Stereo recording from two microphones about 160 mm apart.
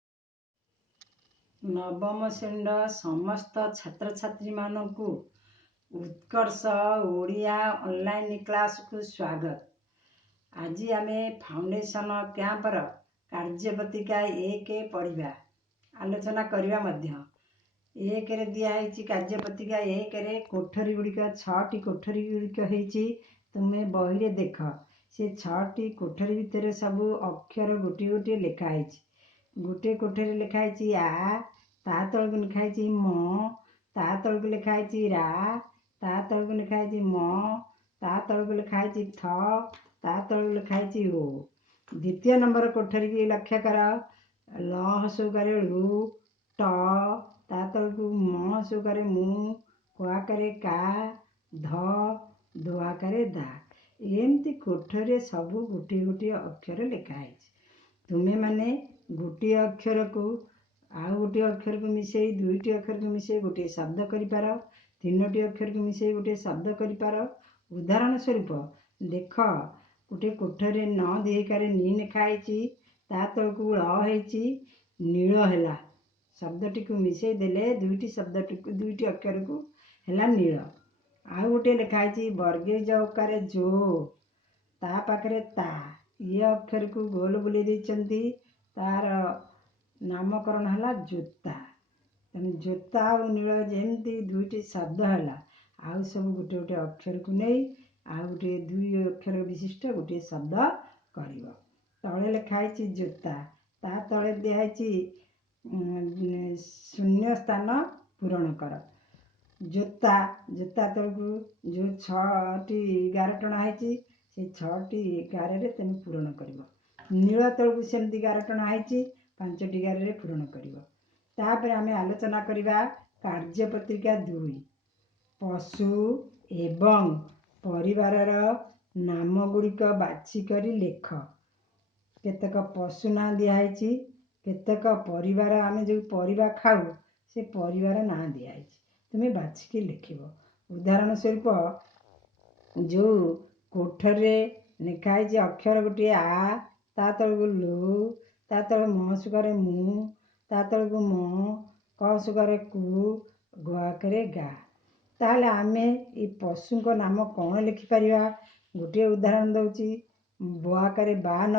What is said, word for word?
ନବମ ଶ୍ରେଣୀର ସମସ୍ତ ଛାତ୍ରଛାତ୍ରୀମାନଙ୍କୁ ଉତ୍କର୍ଷ ଓଡ଼ିଆ ଅନଲାଇନ୍ କ୍ଲାସକୁ ସ୍ୱାଗତ। ଆଜି ଆମେ ଫାଉଣ୍ଡେସନ କ୍ୟାମ୍ପର କାର୍ଯ୍ୟପତ୍ରିକା ଏକ ପଢ଼ିବା, ଆଲୋଚନା କରିବା ମଧ୍ୟ। ଏକରେ ଦିଆହେଇଛି କାର୍ଯ୍ୟପତ୍ରିକା ଏକରେ କୋଠରୀ ଗୁଡ଼ିକ ଛଅଟି କୋଠରୀ ଗୁଡ଼ିକ ହେଇଛି, ତୁମେ ବହିରେ ଦେଖ। ସେ ଛଅଟି କୋଠରୀ ଭିତରେ ସବୁ ଅକ୍ଷର ଗୋଟିଏ ଗୋଟିଏ ଲେଖା ହେଇଛି। ଗୋଟିଏ କୋଠରୀରେ ଲେଖା ହେଇଛି ଆ, ତା ତଳକୁ ଲେଖା ହେଇଛି ମ, ତା ତଳକୁ ଲେଖା ହେଇଛି ରା, ତା ତଳକୁ ଲେଖା ହେଇଛି ମ, ତା ତଳକୁ ଲେଖା ହେଇଛି ଥ, ତା ତଳକୁ ଲେଖା ହେଇଛି ଓ। ଦ୍ୱିତୀୟ ନମ୍ବର କୋଠରୀକି ଲକ୍ଷ୍ୟ କର। ଲ ହସଉକାରେ ଳୁ, ଟ, ତା ତଳକୁ ମ ହସଉକାରେ ମୁଁ, କ ଆକାରେ କା, ଧ, ଧ ଆକାରେ ଦା। ଏମିତି କୋଠରୀରେ ସବୁ ଗୋଟିଏ ଗୋଟିଏ ଅକ୍ଷର ଲେଖା ହେଇଛି। ତୁମେମାନେ ଗୋଟିଏ ଅକ୍ଷରକୁ ଆଉ ଗୋଟିଏ ଅକ୍ଷରକୁ ମିଶାଇ, ଦୁଇଟି ଅକ୍ଷରକୁ ମିଶାଇ ଗୋଟିଏ ଶବ୍ଦ କରିପାର, ତିନୋଟି ଅକ୍ଷରକୁ ମିଶାଇ ଗୋଟିଏ ଶବ୍ଦ କରିପାର। ଉଦାହରଣ ସ୍ୱରୂପ ଦେଖ, ଗୋଟିଏ କୋଠରୀରେ ନ ଦିହିକାରେ ନି ଲେଖା ହେଇଛି, ତା ତଳକୁ ଳ ହେଇଛି, ନୀଳ ହେଲା। ଶବ୍ଦଟିକୁ ମିଶାଇ ଦେଲେ ଦୁଇଟି ଶବ୍ଦଟିକୁ ଦୁଇଟି ଅକ୍ଷରକୁ ହେଲା ନୀଳ। ଆଉ ଗୋଟିଏ ଲେଖା ହେଇଛି ବର୍ଗୀୟ ଜ ଓକାରେ ଜୋ, ତା ପାଖରେ ତା, ଇଏ ଅକ୍ଷରକୁ ଗୋଲ ବୁଲେଇ ଦେଇଛନ୍ତି, ତାର ନାମକରଣ ହେଲା ଜୋତା। ତେଣୁ ଜୋତା ଆଉ ନୀଳ ଯେମିତି ଦୁଇଟି ଶବ୍ଦ ହେଲା, ଆଉ ସବୁ ଗୋଟିଏ ଗୋଟିଏ ଅକ୍ଷରକୁ ନେଇ ଆଉ ଗୋଟିଏ ଦୁଇ ଅକ୍ଷର ବିଶିଷ୍ଟ ଗୋଟିଏ ଶବ୍ଦ କରିବ। ତଳେ ଲେଖା ହେଇଛି ଜୋତା, ତା ତଳେ ଦିଆହେଇଛି ଶୂନ୍ୟ ସ୍ଥାନ ପୂରଣ କର। ଜୋତା, ଜୋତା ତଳକୁ ଯେଉଁ ଛଅଟି ଗାର ଟଣା ହେଇଛି, ସେ ଛଅଟି ଗାରରେ ତେଣୁ ପୂରଣ କରିବ। ନୀଳ ତଳକୁ ସେମିତି ଗାର ଟଣା ହେଇଛି, ପାଞ୍ଚଟି ଗାରରେ ପୂରଣ କରିବ। ତାପରେ ଆମେ ଆଲୋଚନା କରିବା କାର୍ଯ୍ୟପତ୍ରିକା ଦୁଇ। ପଶୁ ଏବଂ ପରିବାରର ନାମ ଗୁଡ଼ିକ ବାଛି କରି ଲେଖ। କେତେକ ପଶୁ ନାଁ ଦିଆହେଇଛି, କେତେକ ପରିବାର, ଆମେ ଯେଉଁ ପରିବା ଖାଉ ସେ ପରିବାର ନାଁ ଦିଆହେଇଛି, ତୁମେ ବାଛିକି ଲେଖିବ। ଉଦାହରଣ ସ୍ୱରୂପ ଯେଉଁ କୋଠରୀରେ ଲେଖା ହେଇଛି ଅକ୍ଷର ଗୋଟିଏ ଆ, ତା ତଳକୁ ଲୁ, ତା ତଳକୁ ମ ହସଉକାରେ ମୁଁ, ତା ତଳକୁ ମ, କ ହସଉକାରେ କୁ, ଗ ଆକାରେ ଗା। ତାହେଲେ ଆମେ ଏ ପଶୁଙ୍କ ନାମ କ'ଣ ଲେଖିପାରିବା? ଗୋଟିଏ ଉଦାହରଣ ଦେଉଛି। ବ ଆକାରେ ବା ନ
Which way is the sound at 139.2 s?
45° left (ahead or behind).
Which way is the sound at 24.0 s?
40° left (ahead or behind).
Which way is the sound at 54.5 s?
45° left (ahead or behind).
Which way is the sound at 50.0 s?
50° left (ahead or behind).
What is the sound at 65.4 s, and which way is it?
Speech, 45° left (ahead or behind).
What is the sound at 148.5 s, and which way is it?
Speech, 50° left (ahead or behind).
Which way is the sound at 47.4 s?
50° left (ahead or behind).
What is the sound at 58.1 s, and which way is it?
Speech, 50° left (ahead or behind).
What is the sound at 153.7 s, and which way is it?
Speech, 50° left (ahead or behind).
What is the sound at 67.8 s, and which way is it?
Speech, 50° left (ahead or behind).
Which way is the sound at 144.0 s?
50° left (ahead or behind).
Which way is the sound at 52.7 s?
45° left (ahead or behind).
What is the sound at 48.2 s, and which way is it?
Speech, 50° left (ahead or behind).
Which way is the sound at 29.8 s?
50° left (ahead or behind).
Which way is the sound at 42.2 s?
45° left (ahead or behind).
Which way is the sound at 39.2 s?
45° left (ahead or behind).